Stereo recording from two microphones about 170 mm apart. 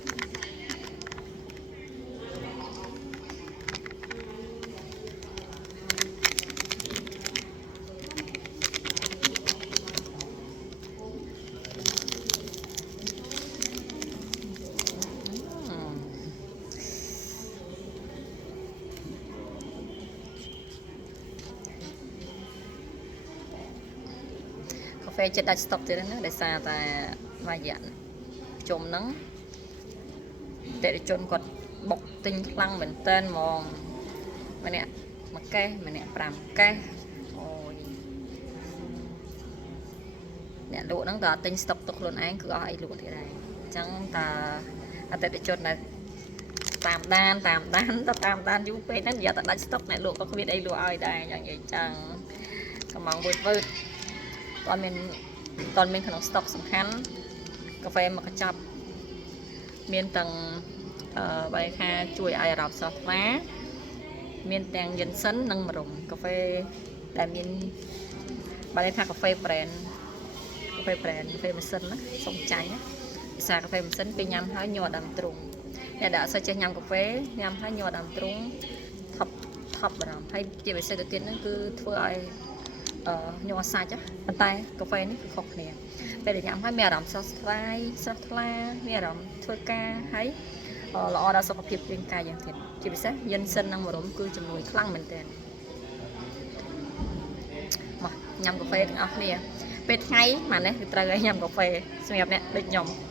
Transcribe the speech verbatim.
កាហ្វេចិត្តដាច់ស្តុកទៀតណាដោយសារតែវាយៈជុំហ្នឹងតេតិជនគាត់បុកទិញខ្លាំងមែនតើហ្មងម្នាក់មួយកេះម្នាក់ប្រាំកេះអូយអ្នកលក់ហ្នឹងតើទិញស្តុកទុកខ្លួនឯងគឺអស់អីលក់ទៀតដែរអញ្ចឹងតើអតិថិជនដែលតាមដានតាមដានទៅតាមដានយូរពេកហ្នឹងយកតែដាច់ស្តុកអ្នកលក់ក៏គ្មានអីលក់ឲ្យដែរយ៉ាងនិយាយចឹងកំងវឺតវឺតតើមានតើមានក្នុងស្តុកសំខាន់កាហ្វេមួយកញ្ចប់មានទាំងអឺបែរថាជួយឲ្យអារម្មណ៍ស្រស់ថ្លាមានទាំងយិនសិននិងមរុំកាហ្វេដែលមានបែរថាកាហ្វេ brand កាហ្វេ brand កាហ្វេម៉ាស៊ីនណាសុំចាញ់ភាសាកាហ្វេម៉ាស៊ីនពេលញ៉ាំហើយញ័រដើមទ្រូងអ្នកដែលអត់សូវចេះញ៉ាំកាហ្វេញ៉ាំហើយញ័រដើមទ្រូងថប់ថប់បារម្ភហើយជាពិសេសទៅទៀតហ្នឹងគឺធ្វើឲ្យអឺញ័រសាច់ប៉ុន្តែកាហ្វេនេះគឺខុសគ្នាពេលដែលញ៉ាំហើយមានអារម្មណ៍ស្រស់ស្រាយស្រស់ថ្លាមានអារម្មណ៍ធ្វើការហើយល្អដល់សុខភាពរាងកាយយ៉ាងទៀតជាពិសេសយិនសិននិងមរុំគឺជំនួយខ្លាំងមែនទែនមកញ៉ាំកាហ្វេទាំងអស់គ្នាពេលថ្ងៃម៉ានេះគឺត្រូវឲ្យញ៉ាំកាហ្វេសម្រាប់អ្នកដូចខ្ញុំ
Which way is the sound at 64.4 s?
20° left (ahead or behind).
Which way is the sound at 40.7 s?
15° left (ahead or behind).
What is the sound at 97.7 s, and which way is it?
A woman's voice, 15° left (ahead or behind).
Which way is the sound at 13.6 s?
5° left (ahead or behind).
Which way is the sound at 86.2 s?
15° left (ahead or behind).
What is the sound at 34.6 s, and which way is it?
A woman's voice, 15° left (ahead or behind).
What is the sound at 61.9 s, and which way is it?
Speech, 20° left (ahead or behind).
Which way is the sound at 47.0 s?
20° left (ahead or behind).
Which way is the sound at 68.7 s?
15° left (ahead or behind).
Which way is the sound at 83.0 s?
15° left (ahead or behind).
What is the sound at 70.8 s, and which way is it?
A woman's voice, 15° left (ahead or behind).